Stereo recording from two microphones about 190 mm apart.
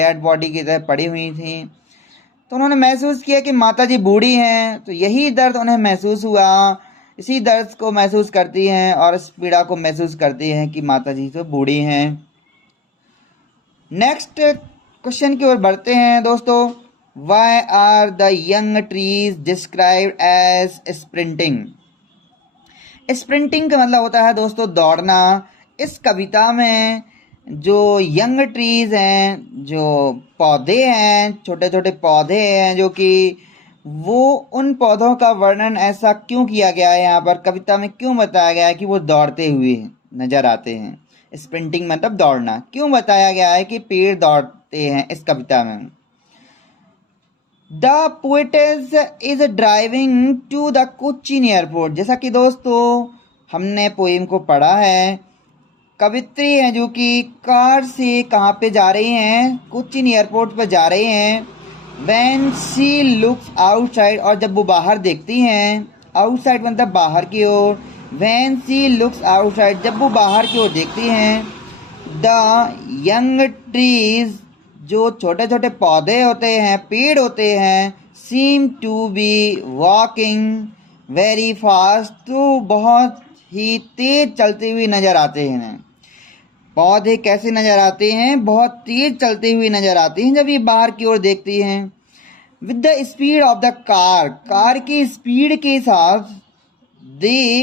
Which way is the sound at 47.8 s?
40° left (ahead or behind).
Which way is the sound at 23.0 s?
40° left (ahead or behind).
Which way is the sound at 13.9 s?
40° left (ahead or behind).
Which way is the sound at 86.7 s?
45° left (ahead or behind).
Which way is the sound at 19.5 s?
40° left (ahead or behind).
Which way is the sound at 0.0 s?
35° left (ahead or behind).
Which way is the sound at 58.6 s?
40° left (ahead or behind).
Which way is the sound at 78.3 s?
40° left (ahead or behind).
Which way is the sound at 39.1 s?
40° left (ahead or behind).